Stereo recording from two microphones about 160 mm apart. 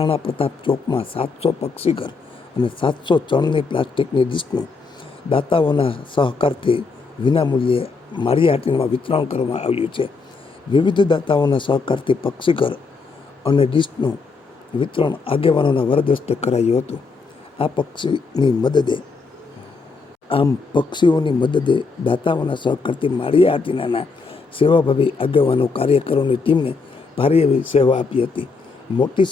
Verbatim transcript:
રાણા પ્રતાપ ચોકમાં સાતસો પક્ષીઘર અને સાતસો ચણની પ્લાસ્ટિકની ડીશનું દાતાઓના સહકારથી વિનામૂલ્યે માળિયાહાટીમાં વિતરણ કરવામાં આવ્યું છે. વિવિધ દાતાઓના સહકારથી પક્ષીઘર અને ડીશનું વિતરણ આગેવાનોના વરદસ્તે કરાયું હતું. આ પક્ષીની મદદે આમ પક્ષીઓની મદદે દાતાઓના સહકારથી માળિયાહાટીના સેવાભાવી આગેવાનો કાર્યકરોની ટીમને ભારે એવી સેવા આપી હતી. મોટી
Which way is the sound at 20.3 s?
30° left (ahead or behind).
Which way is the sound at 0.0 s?
35° left (ahead or behind).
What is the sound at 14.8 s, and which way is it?
Speech, 30° left (ahead or behind).